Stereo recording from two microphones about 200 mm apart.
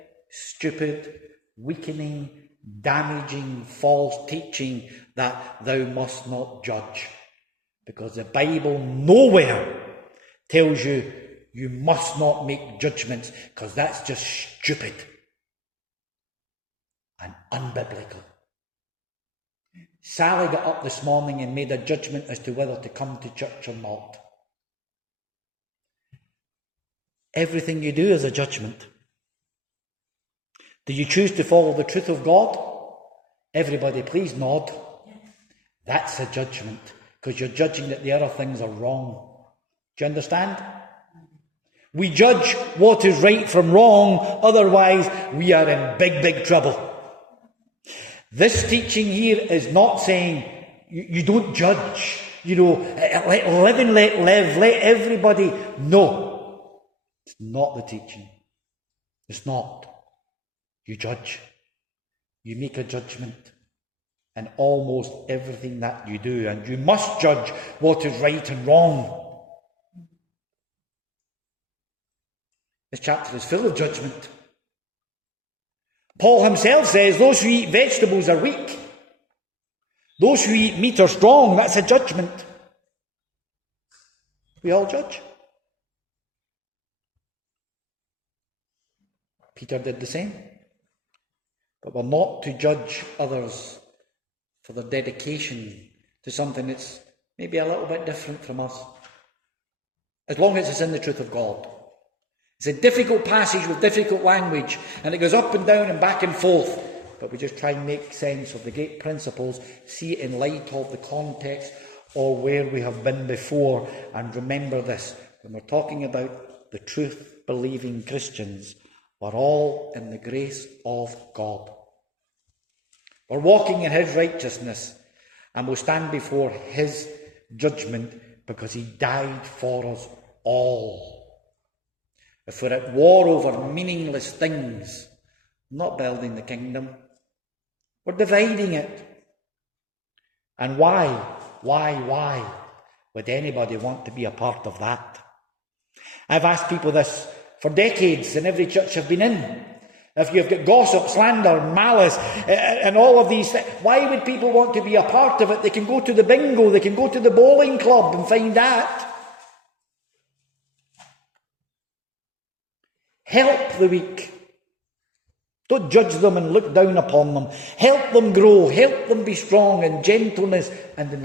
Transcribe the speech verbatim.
stupid, weakening, damaging, false teaching that thou must not judge. Because the Bible nowhere tells you you must not make judgments, because that's just stupid and unbiblical. Sally got up this morning and made a judgment as to whether to come to church or not. Everything you do is a judgment. Do you choose to follow the truth of God? Everybody please nod. That's a judgment, because you're judging that the other things are wrong. Do you understand? We judge what is right from wrong, otherwise we are in big, big trouble. This teaching here is not saying you, you don't judge, you know, let live and let live, let everybody know. It's not the teaching. It's not. You judge. You make a judgment in almost everything that you do, and you must judge what is right and wrong. This chapter is full of judgment. Paul himself says those who eat vegetables are weak. Those who eat meat are strong. That's a judgment. We all judge. Peter did the same. But we're not to judge others for their dedication to something that's maybe a little bit different from us, as long as it's in the truth of God. It's a difficult passage with difficult language, and it goes up and down and back and forth, but we just try and make sense of the great principles, see it in light of the context or where we have been before, and remember this: when we're talking about the truth-believing Christians, we're all in the grace of God. We're walking in his righteousness, and we'll stand before his judgment because he died for us all. If we're at war over meaningless things, we're not building the kingdom. We're dividing it. And why, why, why would anybody want to be a part of that? I've asked people this for decades in every church I've been in. If you've got gossip, slander, malice, and all of these things, why would people want to be a part of it? They can go to the bingo, they can go to the bowling club and find that. Help the weak. Don't judge them and look down upon them. Help them grow. Help them be strong in gentleness and in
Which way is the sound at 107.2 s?
50° right (ahead or behind).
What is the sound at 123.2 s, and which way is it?
A man's voice, 50° right (ahead or behind).